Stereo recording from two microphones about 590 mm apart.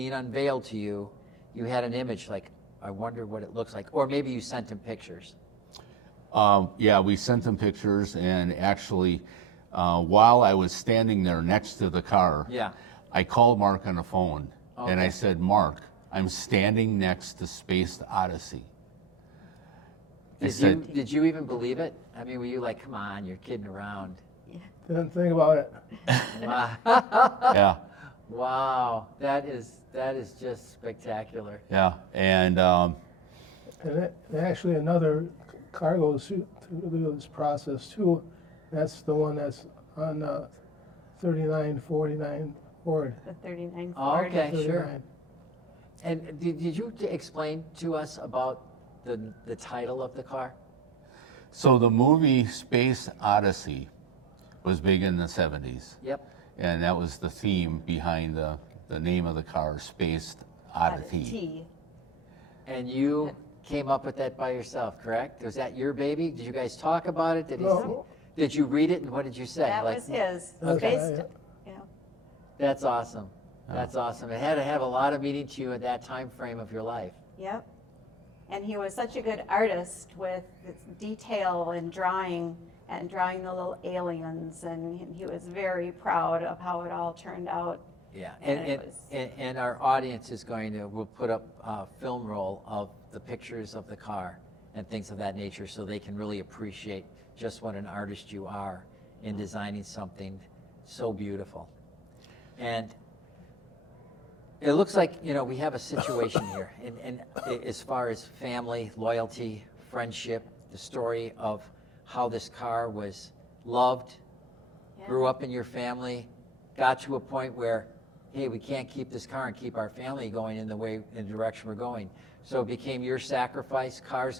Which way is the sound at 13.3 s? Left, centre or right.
Right.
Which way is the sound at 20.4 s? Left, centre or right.
Centre.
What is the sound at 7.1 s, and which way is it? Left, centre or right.
Speech, right.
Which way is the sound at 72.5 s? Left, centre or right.
Centre.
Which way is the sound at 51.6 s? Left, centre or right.
Right.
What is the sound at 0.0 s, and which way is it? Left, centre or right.
A man's voice, centre.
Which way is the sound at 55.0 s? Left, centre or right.
Right.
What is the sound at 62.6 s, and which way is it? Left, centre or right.
A man's voice, centre.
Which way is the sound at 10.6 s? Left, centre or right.
Right.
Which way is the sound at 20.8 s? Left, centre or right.
Centre.